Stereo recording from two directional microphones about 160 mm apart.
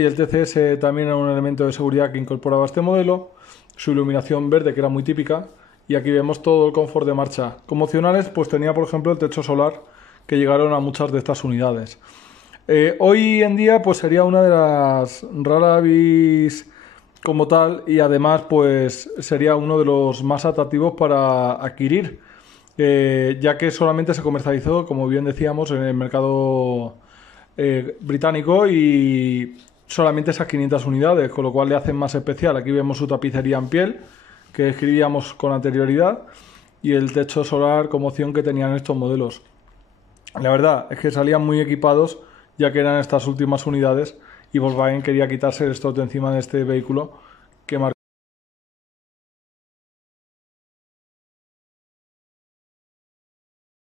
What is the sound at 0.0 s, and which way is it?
Speech, 20° left (ahead or behind).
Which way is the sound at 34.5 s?
20° left (ahead or behind).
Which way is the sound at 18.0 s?
20° left (ahead or behind).